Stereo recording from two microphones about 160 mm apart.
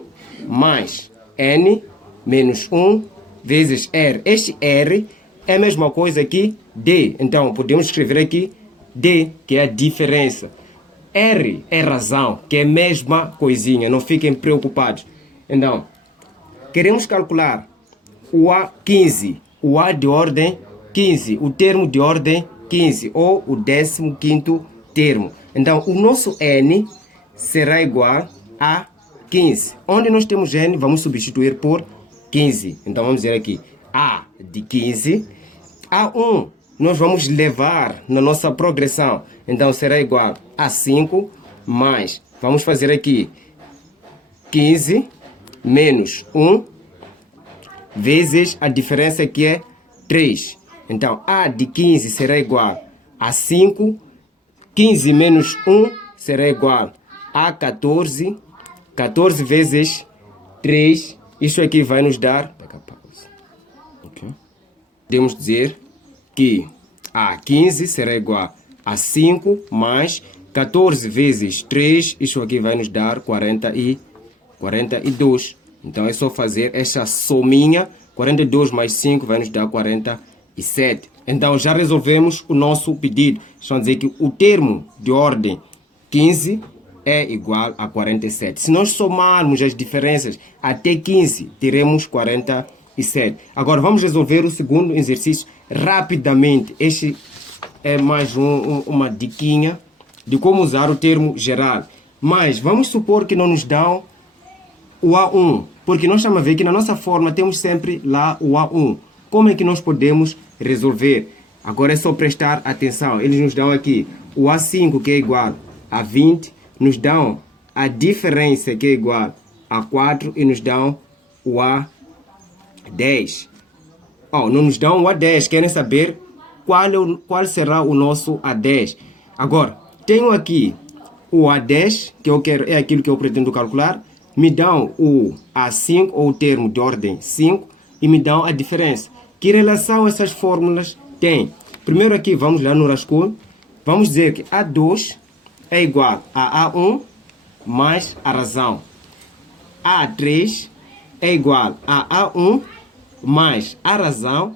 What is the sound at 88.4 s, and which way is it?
Speech, 55° left (ahead or behind).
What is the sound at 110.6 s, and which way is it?
Speech, 60° left (ahead or behind).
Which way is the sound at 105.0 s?
55° left (ahead or behind).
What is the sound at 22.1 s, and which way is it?
Speech, 55° left (ahead or behind).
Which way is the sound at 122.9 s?
60° left (ahead or behind).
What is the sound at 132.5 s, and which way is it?
Speech, 55° left (ahead or behind).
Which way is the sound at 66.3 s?
55° left (ahead or behind).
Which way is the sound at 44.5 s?
60° left (ahead or behind).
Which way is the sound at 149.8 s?
55° left (ahead or behind).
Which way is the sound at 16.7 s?
65° left (ahead or behind).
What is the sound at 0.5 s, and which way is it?
Speech, 60° left (ahead or behind).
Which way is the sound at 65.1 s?
60° left (ahead or behind).